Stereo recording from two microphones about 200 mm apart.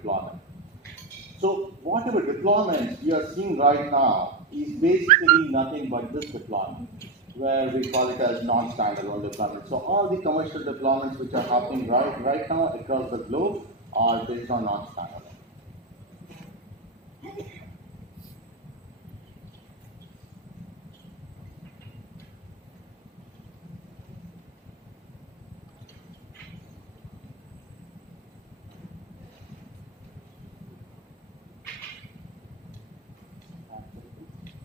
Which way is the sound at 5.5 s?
35° right (ahead or behind).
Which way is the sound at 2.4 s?
35° right (ahead or behind).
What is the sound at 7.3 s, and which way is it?
Speech, 35° right (ahead or behind).